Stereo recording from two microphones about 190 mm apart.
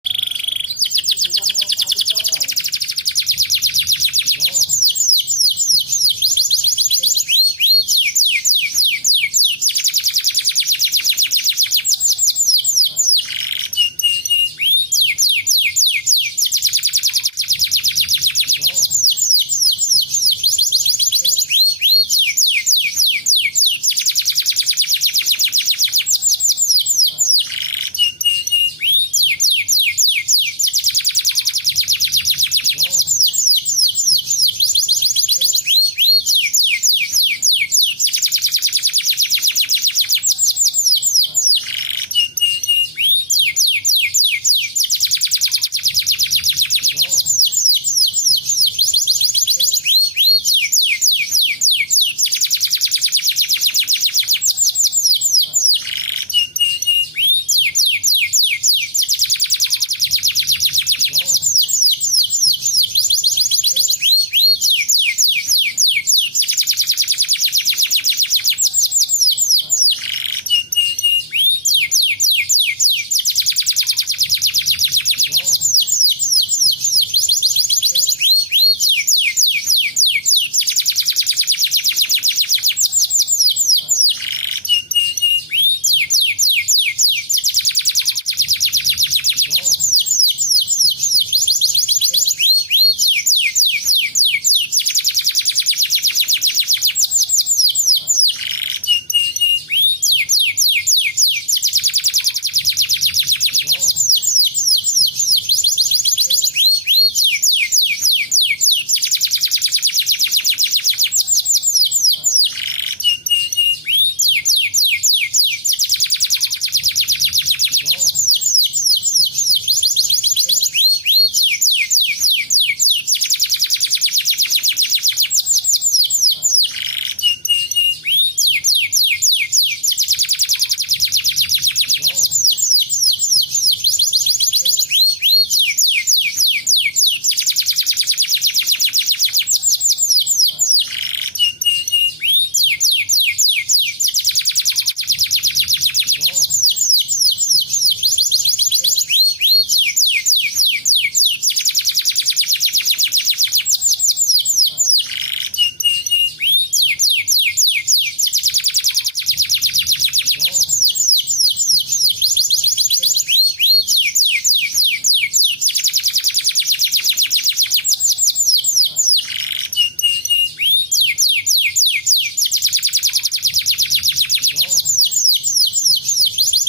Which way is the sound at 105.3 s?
20° left (ahead or behind).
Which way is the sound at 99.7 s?
15° left (ahead or behind).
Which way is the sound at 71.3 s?
15° left (ahead or behind).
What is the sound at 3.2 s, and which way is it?
Bird, 15° left (ahead or behind).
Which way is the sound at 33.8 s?
20° left (ahead or behind).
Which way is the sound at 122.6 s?
10° left (ahead or behind).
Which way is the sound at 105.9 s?
10° left (ahead or behind).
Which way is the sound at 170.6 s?
20° left (ahead or behind).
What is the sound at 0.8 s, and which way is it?
Bird, 5° left (ahead or behind).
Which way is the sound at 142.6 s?
15° left (ahead or behind).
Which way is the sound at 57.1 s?
20° left (ahead or behind).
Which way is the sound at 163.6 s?
15° left (ahead or behind).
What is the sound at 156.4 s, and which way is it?
Music, 15° left (ahead or behind).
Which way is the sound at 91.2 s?
20° left (ahead or behind).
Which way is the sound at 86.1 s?
15° left (ahead or behind).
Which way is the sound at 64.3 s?
15° left (ahead or behind).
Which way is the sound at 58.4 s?
15° left (ahead or behind).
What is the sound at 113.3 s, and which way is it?
Music, 15° left (ahead or behind).